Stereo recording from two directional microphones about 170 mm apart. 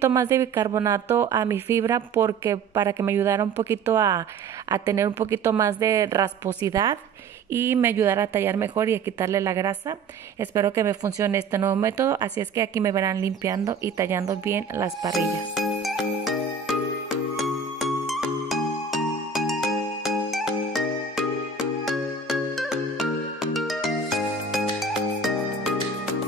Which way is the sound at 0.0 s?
15° right (ahead or behind).